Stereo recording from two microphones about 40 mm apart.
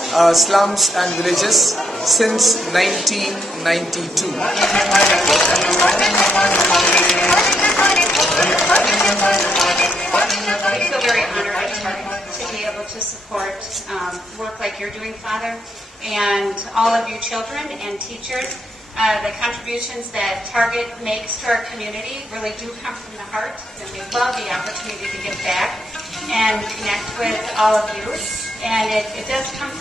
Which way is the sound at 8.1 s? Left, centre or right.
Centre.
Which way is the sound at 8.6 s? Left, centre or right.
Left.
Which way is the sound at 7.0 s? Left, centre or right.
Centre.